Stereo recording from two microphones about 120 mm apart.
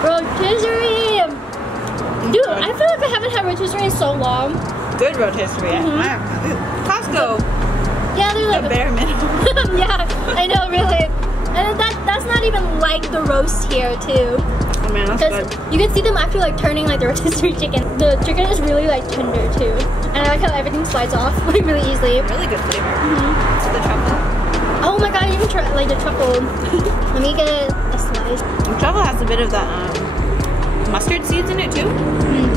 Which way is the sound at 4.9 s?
10° right (ahead or behind).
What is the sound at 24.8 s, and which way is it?
Speech, 5° left (ahead or behind).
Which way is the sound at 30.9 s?
10° right (ahead or behind).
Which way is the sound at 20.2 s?
5° left (ahead or behind).